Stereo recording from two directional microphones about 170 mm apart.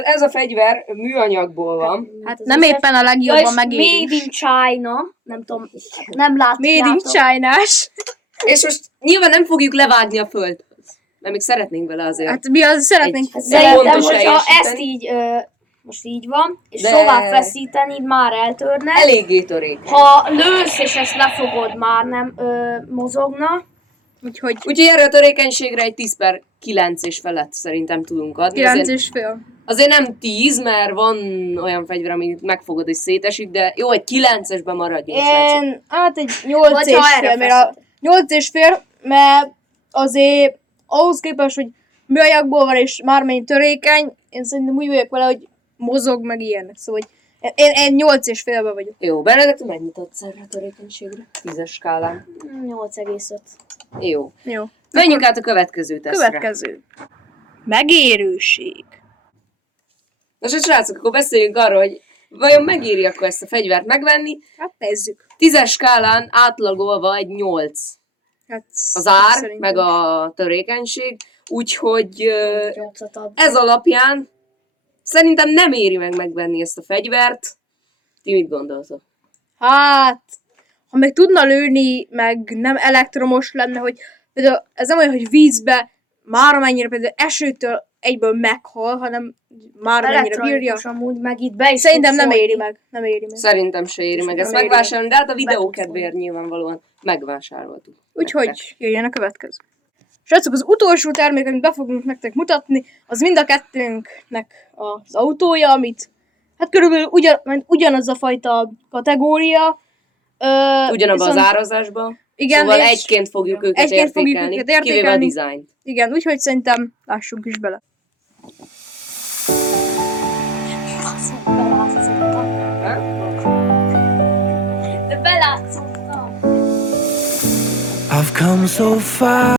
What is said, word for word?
Ez a fegyver műanyagból van. Hát nem éppen a legjobban megéri. Made in China. Nem tudom, nem látjátok. Made in China-s. És most nyilván nem fogjuk levágni a földhöz. Mert még szeretnénk vele azért. Hát mi az szeretnénk. Szerintem, hogyha ezt így, ö, most így van, és tovább feszítenéd, már eltörne. Eléggé törék. Ha lősz és ezt lefogod, már nem ö, mozogna. Úgyhogy... Úgyhogy erre a törékenységre egy tíz per kilenc és felett szerintem tudunk adni. kilenc és fél. Azért nem tíz, mert van olyan fegyver, amit megfogod és szétesik, de jó, egy kilencesben maradjunk. Én, hát egy nyolc és fél, mert a nyolc és fél, mert azért ahhoz képest, hogy műanyagból van és mármennyi törékeny, én szerintem úgy vagyok vele, hogy mozog meg ilyenek, szóval én, én nyolc és félben vagyok. Jó, Benedek, mennyit adsz erre a törékenységre? tízes skálán. nyolc egész öt. Jó. Jó. Menjünk át a következő tesztre. Következő. Megérőség. Nos, hát srácok, akkor beszéljünk arról, hogy vajon megéri akkor ezt a fegyvert megvenni? Hát nézzük. tízes skálán átlagolva egy nyolc. Hát, az ár, meg a törékenység, úgyhogy ez alapján szerintem nem éri meg megvenni ezt a fegyvert. Ti mit gondoltok? Hát, ha meg tudna lőni, meg nem elektromos lenne, hogy például ez nem olyan, hogy vízbe már amennyire például esőtől egyből meghal, hanem már amennyire bírja. Amúgy meg itt be is szerintem nem éri meg. Nem éri meg. Szerintem se éri meg ezt megvásárolni, de hát a videó kedvéért nyilvánvalóan megvásároltuk. Úgyhogy jöjjön a következő. Srácok, az utolsó termék, amit be fogunk nektek mutatni, az mind a kettőnknek az autója, amit hát körülbelül ugyan, ugyanaz a fajta kategória. Ugyanabban az árazásban. Igen, szóval egyként fogjuk őket egyként értékelni, fogjuk őket értékelni, kivéve a dizájnt. Igen, úgyhogy szerintem lássunk is bele. De belátszottam. I've come so far.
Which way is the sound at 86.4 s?
10° right (ahead or behind).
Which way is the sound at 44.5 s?
5° right (ahead or behind).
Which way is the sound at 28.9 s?
5° right (ahead or behind).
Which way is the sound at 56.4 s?
5° left (ahead or behind).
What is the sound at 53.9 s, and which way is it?
A woman's voice, 35° left (ahead or behind).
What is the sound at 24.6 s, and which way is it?
A woman's voice, 25° left (ahead or behind).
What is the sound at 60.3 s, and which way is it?
A woman's voice, 30° left (ahead or behind).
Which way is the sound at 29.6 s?
30° left (ahead or behind).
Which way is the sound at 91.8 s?
15° right (ahead or behind).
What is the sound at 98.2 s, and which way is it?
Speech, 10° right (ahead or behind).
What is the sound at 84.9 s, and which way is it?
Speech, 20° right (ahead or behind).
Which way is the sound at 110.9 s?
25° left (ahead or behind).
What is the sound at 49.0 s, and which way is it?
Speech, 30° left (ahead or behind).